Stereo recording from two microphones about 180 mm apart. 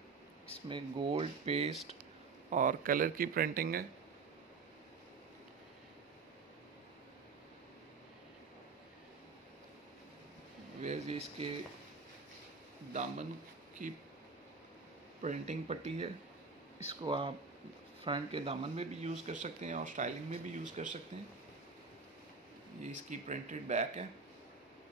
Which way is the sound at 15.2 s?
40° right (ahead or behind).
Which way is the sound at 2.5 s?
45° right (ahead or behind).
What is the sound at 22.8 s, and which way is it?
Speech, 45° right (ahead or behind).